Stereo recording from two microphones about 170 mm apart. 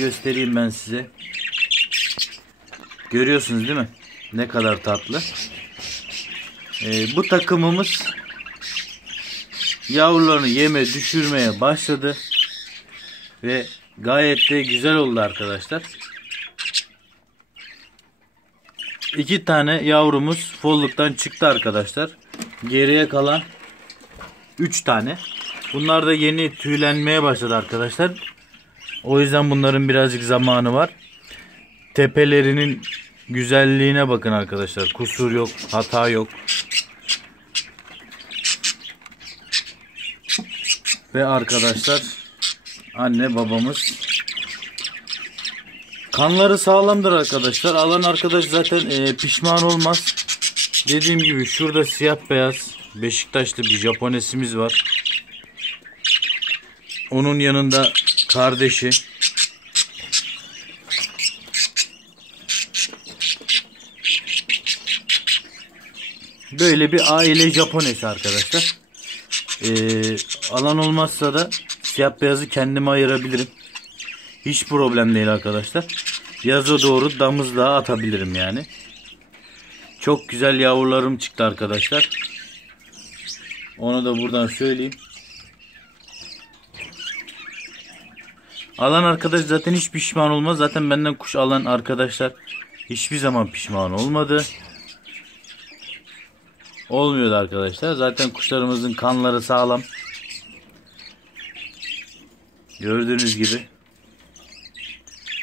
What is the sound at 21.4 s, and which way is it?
Speech, 15° right (ahead or behind).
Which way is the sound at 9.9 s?
15° right (ahead or behind).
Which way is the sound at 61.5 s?
15° right (ahead or behind).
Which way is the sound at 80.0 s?
10° right (ahead or behind).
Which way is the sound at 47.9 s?
40° right (ahead or behind).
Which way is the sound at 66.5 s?
20° right (ahead or behind).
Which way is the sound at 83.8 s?
25° left (ahead or behind).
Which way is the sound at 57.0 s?
15° right (ahead or behind).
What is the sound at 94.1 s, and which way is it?
Speech, 20° left (ahead or behind).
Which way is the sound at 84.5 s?
30° left (ahead or behind).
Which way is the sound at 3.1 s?
20° right (ahead or behind).